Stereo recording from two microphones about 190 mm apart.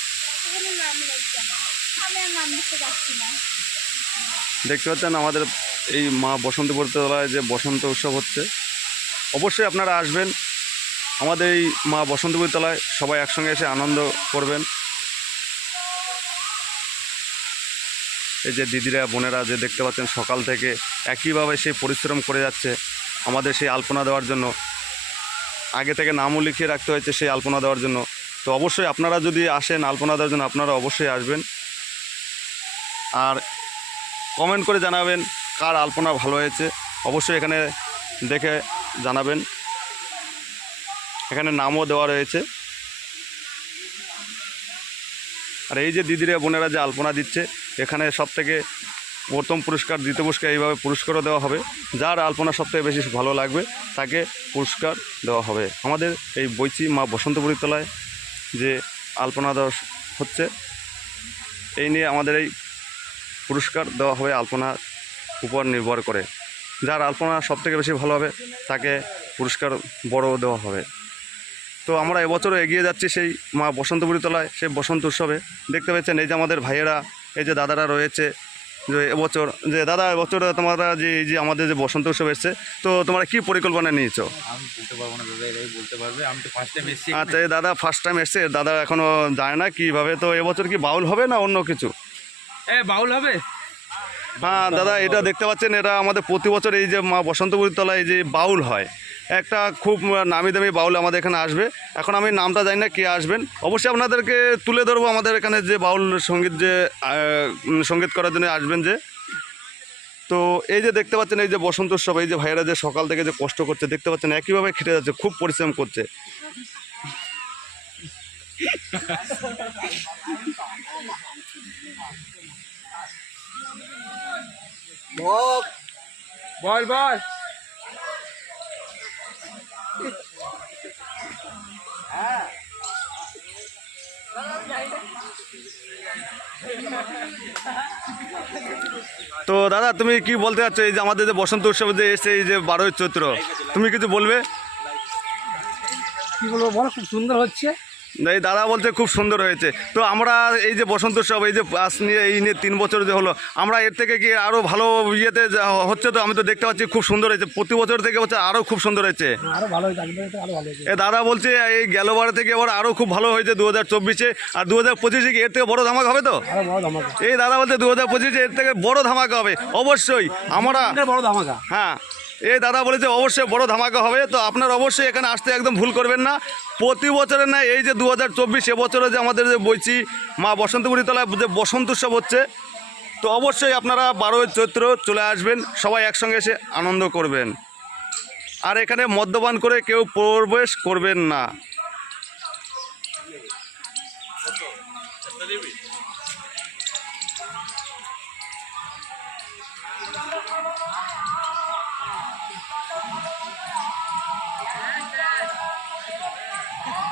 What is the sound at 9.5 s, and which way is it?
Sanding, centre (ahead or behind).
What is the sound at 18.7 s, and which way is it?
Sanding, centre (ahead or behind).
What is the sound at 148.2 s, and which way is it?
A man's voice, 5° left (ahead or behind).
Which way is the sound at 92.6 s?
80° left.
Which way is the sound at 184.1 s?
Centre (ahead or behind).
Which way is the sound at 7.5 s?
5° right (ahead or behind).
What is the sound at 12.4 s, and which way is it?
Sanding, 5° right (ahead or behind).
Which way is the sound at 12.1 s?
15° right (ahead or behind).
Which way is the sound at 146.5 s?
20° left (ahead or behind).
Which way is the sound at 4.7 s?
Centre (ahead or behind).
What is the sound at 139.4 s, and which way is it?
A man's voice, centre (ahead or behind).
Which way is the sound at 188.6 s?
5° left (ahead or behind).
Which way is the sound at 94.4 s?
5° left (ahead or behind).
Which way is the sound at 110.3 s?
5° right (ahead or behind).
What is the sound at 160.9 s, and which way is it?
A man's voice, 5° left (ahead or behind).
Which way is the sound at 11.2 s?
5° right (ahead or behind).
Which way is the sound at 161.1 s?
10° left (ahead or behind).